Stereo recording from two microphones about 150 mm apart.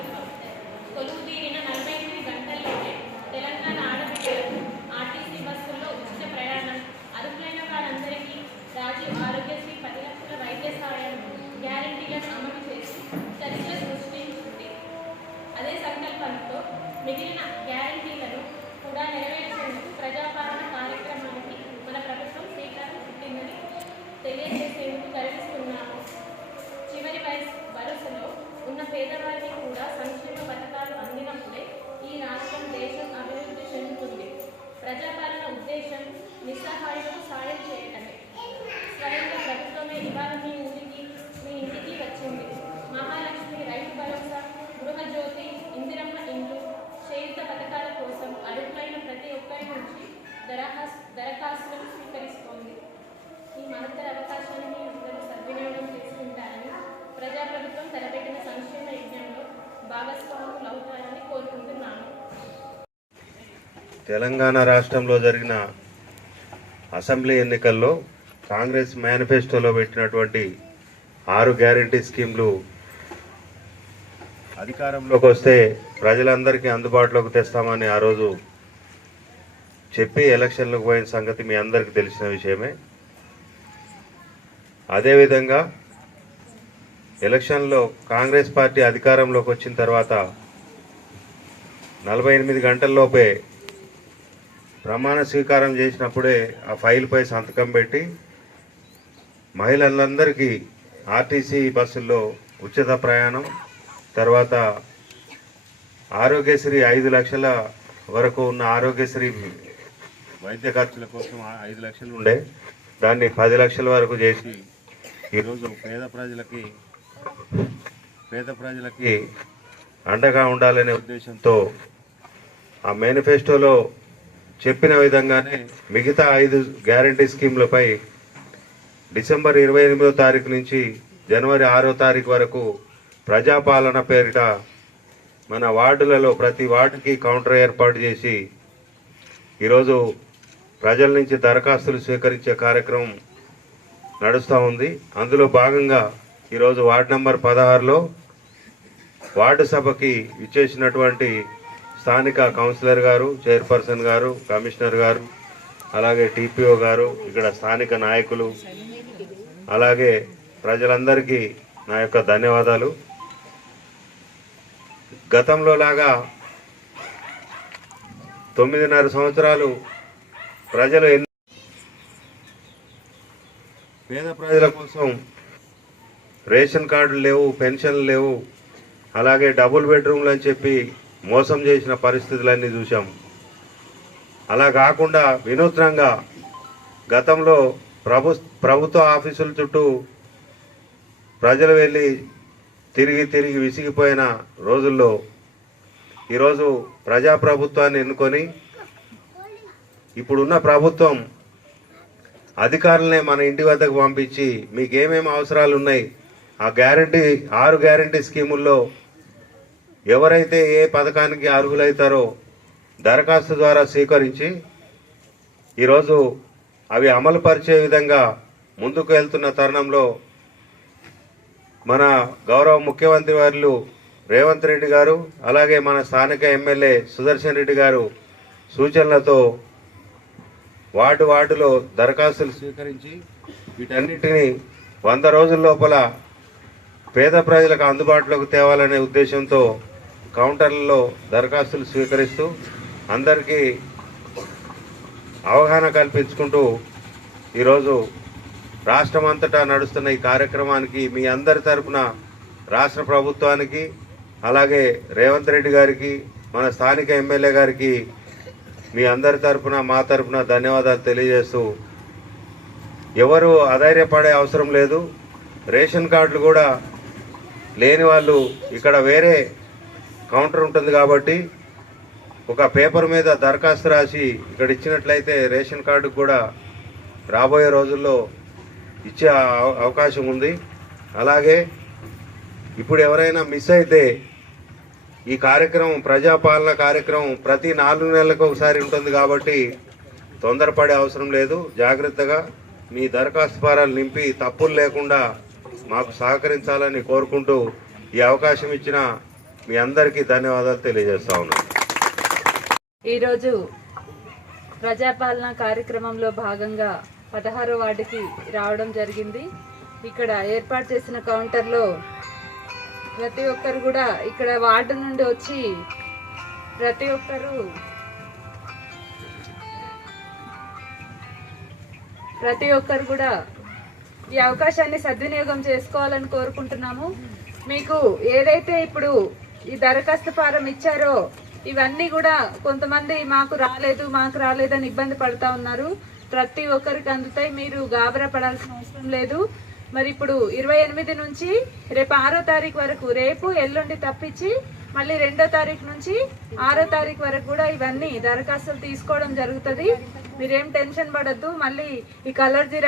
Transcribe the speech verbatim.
కొలువు తీరిన నలభై ఎనిమిది గంటల్లోనే తెలంగాణ ఆడబిడ్డలకు ఆర్టీసీ బస్సుల్లో ఉచిత ప్రయాణం, అర్హులైన వారందరికీ రాజీవ్ ఆరోగ్యశ్రీ పది లక్షల వైద్య సహాయం గ్యారంటీలను అమలు చేసి చరిత్ర సృష్టించింది. అదే సంకల్పంతో మిగిలిన గ్యారంటీలను కూడా నెరవేర్చేందుకు ప్రజాపాలన కార్యక్రమానికి మన ప్రభుత్వం శ్రీకారం చుట్టిందని తెలియజేసేందుకు తరలిస్తున్నాము. చివరి వయసు వరుసలో ఉన్న పేదవారికి కూడా సంక్షేమ పథకాలు అందినప్పుడే ఈ రాష్ట్రం దేశం అభివృద్ధి చెందుతుంది. ప్రజాపాలన ఉద్దేశం నిస్సహాయులకు సాయం చేయటమే. స్వయంగా ప్రభుత్వమే ఇవాళ మీ ఊరికి మీ ఇంటికి వచ్చింది. మహాలక్ష్మి, రైతు భరోసా, గృహజ్యోతి, ఇందిరమ్మ ఇండ్లు, చేయుత పథకాల కోసం అర్హులైన ప్రతి ఒక్కరి నుంచి దరఖాస్తు దరఖాస్తులను స్వీకరిస్తోంది. ఈ మహత్తర అవకాశాన్ని అందరూ సద్వినియోగం చేసుకుంటారని, ప్రజాప్రభుత్వం తలపెట్టిన సంక్షేమ యజ్ఞంలో భాగస్వాములు అవుతారని కోరుకుంటున్నాను. తెలంగాణ రాష్ట్రంలో జరిగిన అసెంబ్లీ ఎన్నికల్లో కాంగ్రెస్ మేనిఫెస్టోలో పెట్టినటువంటి ఆరు గ్యారంటీ స్కీమ్లు అధికారంలోకి వస్తే ప్రజలందరికీ అందుబాటులోకి తెస్తామని ఆ రోజు చెప్పి ఎలక్షన్లకు పోయిన సంగతి మీ అందరికీ తెలిసిన విషయమే. అదేవిధంగా ఎలక్షన్లో కాంగ్రెస్ పార్టీ అధికారంలోకి వచ్చిన తర్వాత నలభై ఎనిమిది గంటల్లోపే ప్రమాణ స్వీకారం చేసినప్పుడే ఆ ఫైల్పై సంతకం పెట్టి మహిళలందరికీ ఆర్టీసీ బస్సుల్లో ఉచిత ప్రయాణం, తర్వాత ఆరోగ్యశ్రీ ఐదు లక్షల వరకు ఉన్న ఆరోగ్యశ్రీ వైద్య ఖర్చుల కోసం ఐదు లక్షలు ఉండే దాన్ని పది లక్షల వరకు చేసి ఈరోజు పేద ప్రజలకి పేద ప్రజలకి అండగా ఉండాలనే ఉద్దేశంతో ఆ మేనిఫెస్టోలో చెప్పిన విధంగానే మిగతా ఐదు గ్యారంటీ స్కీమ్లపై డిసెంబర్ ఇరవై ఎనిమిదో తారీఖు నుంచి జనవరి ఆరో తారీఖు వరకు ప్రజాపాలన పేరిట మన వార్డులలో ప్రతి వార్డుకి కౌంటర్ ఏర్పాటు చేసి ఈరోజు ప్రజల నుంచి దరఖాస్తులు స్వీకరించే కార్యక్రమం నడుస్తూ ఉంది. అందులో భాగంగా ఈరోజు వార్డు నెంబర్ పదహారులో వార్డు సభకి ఇచ్చేసినటువంటి స్థానిక కౌన్సిలర్ గారు, చైర్పర్సన్ గారు, కమిషనర్ గారు, అలాగే టీపీఓ గారు, ఇక్కడ స్థానిక నాయకులు, అలాగే ప్రజలందరికీ నా యొక్క ధన్యవాదాలు. గతంలో లాగా తొమ్మిదిన్నర సంవత్సరాలు ప్రజలు పేద ప్రజల కోసం రేషన్ కార్డులు లేవు, పెన్షన్లు లేవు, అలాగే డబుల్ బెడ్రూమ్లు అని చెప్పి మోసం చేసిన పరిస్థితులన్నీ చూసాం. అలా కాకుండా వినూత్నంగా గతంలో ప్రభు ప్రభుత్వ ఆఫీసుల చుట్టూ ప్రజలు వెళ్ళి తిరిగి తిరిగి విసిగిపోయిన రోజుల్లో ఈరోజు ప్రజాప్రభుత్వాన్ని ఎన్నుకొని ఇప్పుడున్న ప్రభుత్వం అధికారులనే మన ఇంటి వద్దకు పంపించి మీకు ఏమేమి అవసరాలు ఉన్నాయి, ఆ గ్యారంటీ ఆరు గ్యారంటీ స్కీముల్లో ఎవరైతే ఏ పథకానికి అర్హులవుతారో దరఖాస్తు ద్వారా స్వీకరించి ఈరోజు అవి అమలు పరిచే విధంగా ముందుకు వెళ్తున్న తరుణంలో మన గౌరవ ముఖ్యమంత్రి వర్యులు రేవంత్ రెడ్డి గారు అలాగే మన స్థానిక ఎమ్మెల్యే సుదర్శన్ రెడ్డి గారు సూచనలతో వార్డు వార్డులో దరఖాస్తులు స్వీకరించి వీటన్నిటిని వంద రోజుల లోపల పేద ప్రజలకు అందుబాటులోకి తేవాలనే ఉద్దేశంతో కౌంటర్లలో దరఖాస్తులు స్వీకరిస్తూ అందరికీ అవగాహన కల్పించుకుంటూ ఈరోజు రాష్ట్రమంతటా నడుస్తున్న ఈ కార్యక్రమానికి మీ అందరి తరపున రాష్ట్ర ప్రభుత్వానికి అలాగే రేవంత్ రెడ్డి గారికి మన స్థానిక ఎమ్మెల్యే గారికి మీ అందరి తరపున మా తరపున ధన్యవాదాలు తెలియజేస్తూ ఎవరు అధైర్యపడే అవసరం లేదు. రేషన్ కార్డులు కూడా లేని వాళ్ళు ఇక్కడ వేరే కౌంటర్ ఉంటుంది కాబట్టి ఒక పేపర్ మీద దరఖాస్తు రాసి ఇక్కడ ఇచ్చినట్లయితే రేషన్ కార్డుకు కూడా రాబోయే రోజుల్లో ఇచ్చే అవకాశం ఉంది. అలాగే ఇప్పుడు ఎవరైనా మిస్ అయితే ఈ కార్యక్రమం ప్రజాపాలన కార్యక్రమం ప్రతి నాలుగు నెలలకు ఒకసారి ఉంటుంది కాబట్టి తొందరపడే అవసరం లేదు. జాగ్రత్తగా మీ దరఖాస్తు ఫారాలు నింపి తప్పులు లేకుండా మాకు సహకరించాలని కోరుకుంటూ ఈ అవకాశం ఇచ్చిన మీ అందరికీ ధన్యవాదాలు తెలియజేస్తా ఉన్నాను. ఈరోజు ప్రజాపాలన కార్యక్రమంలో భాగంగా పదహారో వార్డుకి రావడం జరిగింది. ఇక్కడ ఏర్పాటు చేసిన కౌంటర్లో ప్రతి ఒక్కరు కూడా ఇక్కడ వార్డు నుండి వచ్చి ప్రతి ఒక్కరు ప్రతి ఒక్కరు కూడా ఈ అవకాశాన్ని సద్వినియోగం చేసుకోవాలని కోరుకుంటున్నాము. మీకు ఏదైతే ఇప్పుడు ఈ దరఖాస్తు ఫారం ఇచ్చారో ఇవన్నీ కూడా కొంతమంది మాకు రాలేదు మాకు రాలేదని ఇబ్బంది పడుతూ ఉన్నారు. ప్రతి ఒక్కరికి అందుతాయి, మీరు గాబరా పడాల్సిన అవసరం లేదు. మరి ఇప్పుడు ఇరవై ఎనిమిది నుంచి రేపు ఆరో తారీఖు వరకు, రేపు ఎల్లుండి తప్పించి మళ్ళీ రెండో తారీఖు నుంచి ఆరో తారీఖు వరకు కూడా ఇవన్నీ దరఖాస్తులు తీసుకోవడం జరుగుతుంది. మీరేం టెన్షన్ పడద్దు. మళ్ళీ ఈ కలర్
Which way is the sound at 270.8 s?
50° right (ahead or behind).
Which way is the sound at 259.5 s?
40° right (ahead or behind).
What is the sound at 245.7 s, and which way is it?
Speech, 30° right (ahead or behind).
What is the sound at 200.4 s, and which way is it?
Speech, 35° right (ahead or behind).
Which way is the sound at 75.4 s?
40° right (ahead or behind).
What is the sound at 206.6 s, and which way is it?
A man's voice, 20° right (ahead or behind).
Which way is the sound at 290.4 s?
40° right (ahead or behind).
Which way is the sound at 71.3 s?
20° right (ahead or behind).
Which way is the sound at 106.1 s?
30° right (ahead or behind).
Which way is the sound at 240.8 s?
35° right (ahead or behind).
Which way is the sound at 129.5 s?
35° right (ahead or behind).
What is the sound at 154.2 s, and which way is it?
Speech, 35° right (ahead or behind).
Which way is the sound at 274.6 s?
30° right (ahead or behind).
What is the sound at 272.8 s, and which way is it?
Speech, 20° right (ahead or behind).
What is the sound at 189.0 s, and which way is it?
A man's voice, 55° right (ahead or behind).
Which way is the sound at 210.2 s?
40° right (ahead or behind).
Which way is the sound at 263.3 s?
45° right (ahead or behind).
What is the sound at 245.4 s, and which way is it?
Speech, 40° right (ahead or behind).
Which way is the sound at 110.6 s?
35° right (ahead or behind).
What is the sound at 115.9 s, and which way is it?
Speech, 10° right (ahead or behind).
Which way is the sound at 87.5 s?
25° right (ahead or behind).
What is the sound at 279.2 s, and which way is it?
Speech, 45° right (ahead or behind).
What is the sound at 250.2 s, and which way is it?
A man's voice, 50° right (ahead or behind).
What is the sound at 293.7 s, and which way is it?
A man's voice, 35° right (ahead or behind).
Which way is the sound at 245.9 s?
50° right (ahead or behind).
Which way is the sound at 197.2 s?
20° right (ahead or behind).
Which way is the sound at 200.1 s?
15° right (ahead or behind).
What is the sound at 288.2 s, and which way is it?
A man's voice, 55° right (ahead or behind).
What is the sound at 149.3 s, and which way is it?
Speech, 45° right (ahead or behind).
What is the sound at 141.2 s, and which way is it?
Speech, 40° right (ahead or behind).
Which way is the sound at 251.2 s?
45° right (ahead or behind).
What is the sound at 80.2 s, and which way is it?
Speech, 20° right (ahead or behind).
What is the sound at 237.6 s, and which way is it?
A man's voice, 45° right (ahead or behind).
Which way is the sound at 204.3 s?
15° right (ahead or behind).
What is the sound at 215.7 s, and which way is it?
A man's voice, 55° right (ahead or behind).